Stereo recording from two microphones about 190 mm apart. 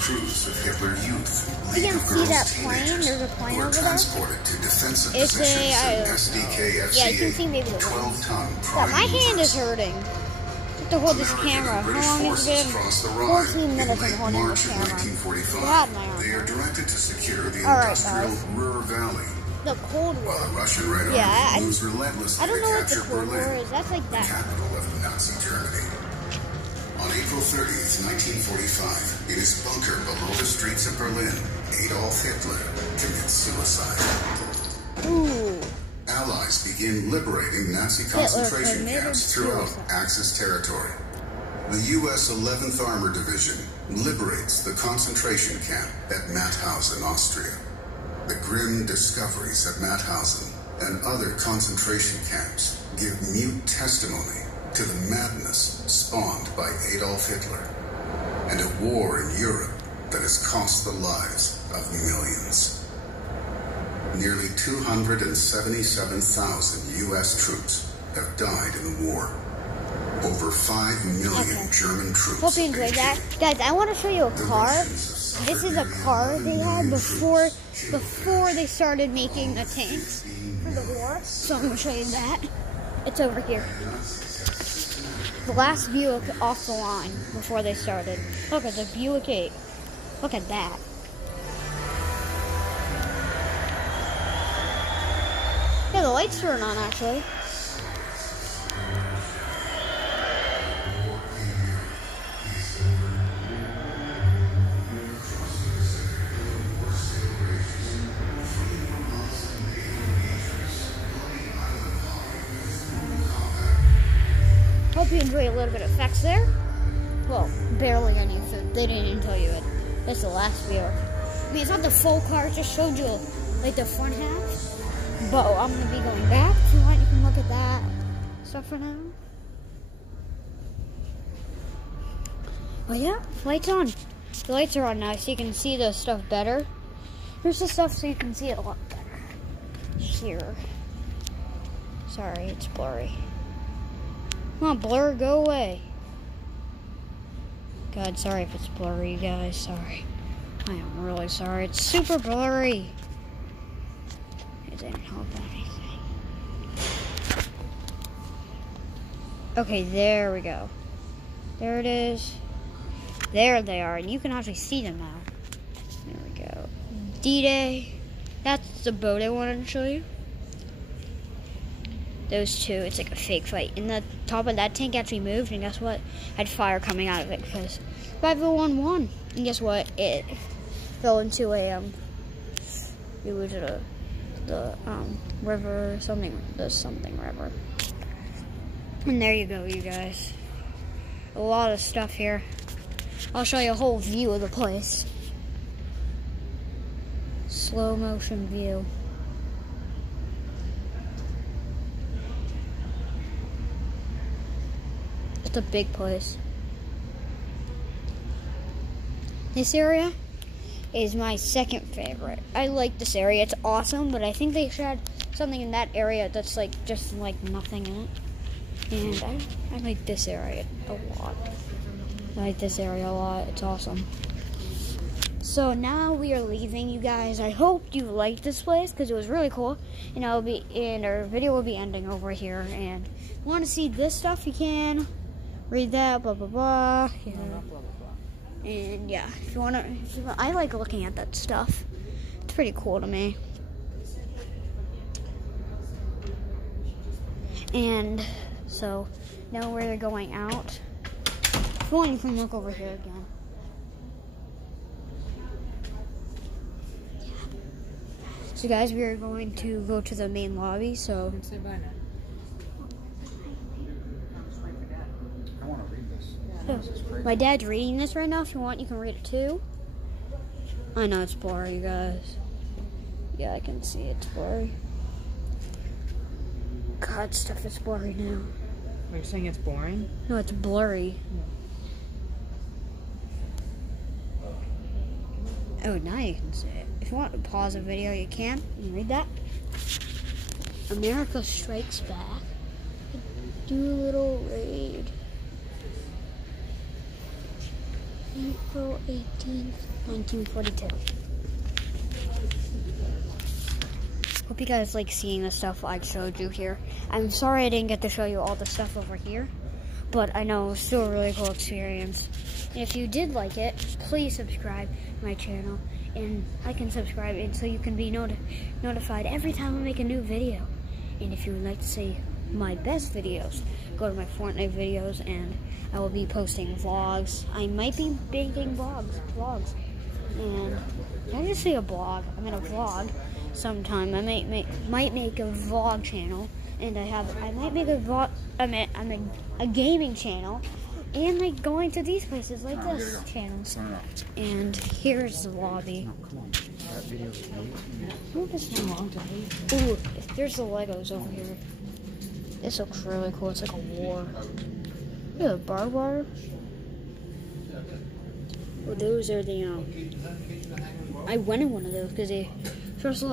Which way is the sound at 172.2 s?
5° left (ahead or behind).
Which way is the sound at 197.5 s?
5° right (ahead or behind).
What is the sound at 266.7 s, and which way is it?
Speech, 40° right (ahead or behind).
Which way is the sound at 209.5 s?
5° right (ahead or behind).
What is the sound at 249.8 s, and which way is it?
Speech, 10° left (ahead or behind).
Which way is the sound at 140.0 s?
5° right (ahead or behind).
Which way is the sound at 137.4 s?
15° right (ahead or behind).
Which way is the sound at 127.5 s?
20° left (ahead or behind).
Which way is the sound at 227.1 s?
55° right (ahead or behind).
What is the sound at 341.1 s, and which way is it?
Speech, 10° right (ahead or behind).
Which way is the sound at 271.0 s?
35° right (ahead or behind).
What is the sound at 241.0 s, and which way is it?
A woman's voice, 50° right (ahead or behind).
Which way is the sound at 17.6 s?
15° right (ahead or behind).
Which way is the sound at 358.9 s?
5° right (ahead or behind).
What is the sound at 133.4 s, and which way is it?
A woman's voice, centre (ahead or behind).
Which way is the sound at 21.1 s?
40° right (ahead or behind).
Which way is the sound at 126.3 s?
35° left (ahead or behind).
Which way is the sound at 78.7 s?
50° right (ahead or behind).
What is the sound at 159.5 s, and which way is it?
Speech, 10° left (ahead or behind).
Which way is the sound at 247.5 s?
30° right (ahead or behind).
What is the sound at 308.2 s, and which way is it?
Speech, 10° right (ahead or behind).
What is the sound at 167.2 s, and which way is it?
Speech, centre (ahead or behind).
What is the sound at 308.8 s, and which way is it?
Speech, 45° right (ahead or behind).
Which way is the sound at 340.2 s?
15° right (ahead or behind).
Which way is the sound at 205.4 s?
10° right (ahead or behind).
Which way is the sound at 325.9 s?
20° right (ahead or behind).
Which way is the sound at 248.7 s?
10° left (ahead or behind).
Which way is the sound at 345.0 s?
65° right (ahead or behind).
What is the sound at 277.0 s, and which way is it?
A woman's voice, 15° right (ahead or behind).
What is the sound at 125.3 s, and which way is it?
Speech, 25° left (ahead or behind).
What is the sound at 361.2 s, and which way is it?
Speech, 5° right (ahead or behind).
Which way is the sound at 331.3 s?
15° right (ahead or behind).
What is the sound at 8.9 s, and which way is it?
Speech, centre (ahead or behind).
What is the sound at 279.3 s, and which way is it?
Speech, 35° right (ahead or behind).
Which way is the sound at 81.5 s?
50° right (ahead or behind).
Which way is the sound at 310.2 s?
15° right (ahead or behind).